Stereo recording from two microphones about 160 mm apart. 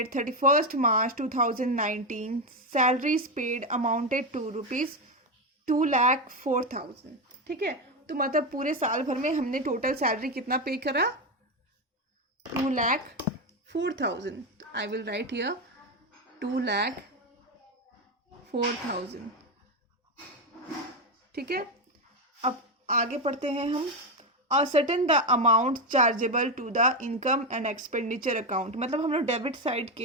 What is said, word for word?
thirty-first March two thousand nineteen, salaries paid amounted to rupees two lakh four thousand. ठीक है, तो मतलब पूरे साल भर में हमने टोटल सैलरी कितना पे करा, to lakh four thousand. I will write here to lakh four thousand. ठीक है, अब आगे पढ़ते हैं हम. Ascertain the amount chargeable to the income and expenditure account, मतलब हम लोग डेबिट साइड के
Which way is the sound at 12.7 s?
55° right (ahead or behind).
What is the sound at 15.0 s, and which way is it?
Speech, 90° right.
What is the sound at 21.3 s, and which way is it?
Speech, 80° right.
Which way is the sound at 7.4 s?
85° right.